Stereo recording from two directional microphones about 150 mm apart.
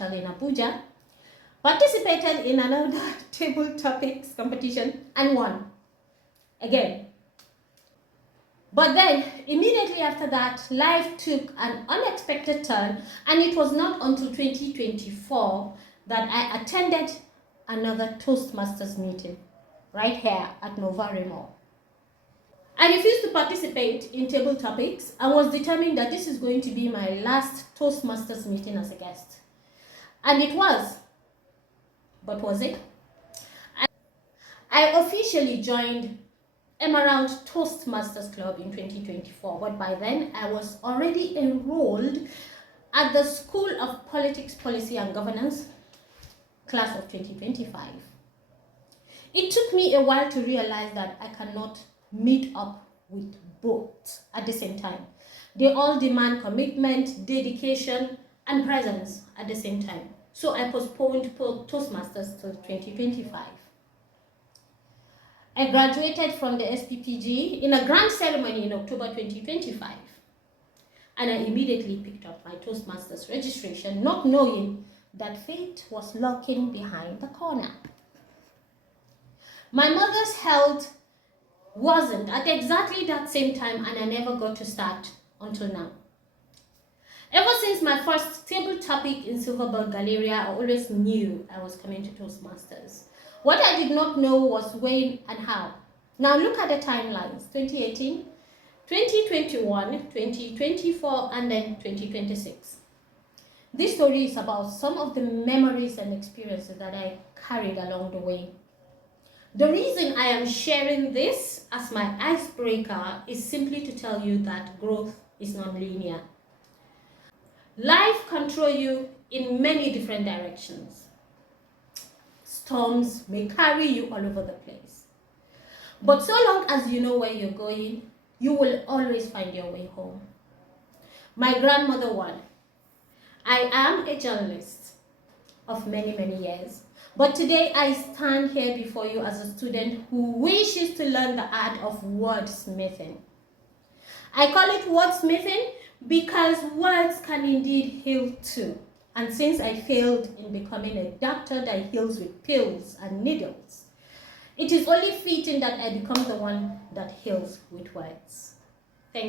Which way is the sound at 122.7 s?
20° left (ahead or behind).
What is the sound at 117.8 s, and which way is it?
A woman's voice, 15° left (ahead or behind).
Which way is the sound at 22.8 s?
15° left (ahead or behind).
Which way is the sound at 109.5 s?
20° left (ahead or behind).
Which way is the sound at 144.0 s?
20° left (ahead or behind).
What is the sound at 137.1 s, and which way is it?
A woman's voice, 20° left (ahead or behind).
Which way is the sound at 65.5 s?
20° left (ahead or behind).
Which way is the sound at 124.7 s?
15° left (ahead or behind).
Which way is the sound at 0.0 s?
20° left (ahead or behind).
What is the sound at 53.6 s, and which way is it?
A woman's voice, 20° left (ahead or behind).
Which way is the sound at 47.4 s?
20° left (ahead or behind).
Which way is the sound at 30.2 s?
15° left (ahead or behind).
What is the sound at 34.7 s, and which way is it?
A woman's voice, 15° left (ahead or behind).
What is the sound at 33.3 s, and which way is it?
Clicking, 20° left (ahead or behind).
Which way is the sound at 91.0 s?
15° left (ahead or behind).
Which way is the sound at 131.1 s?
20° left (ahead or behind).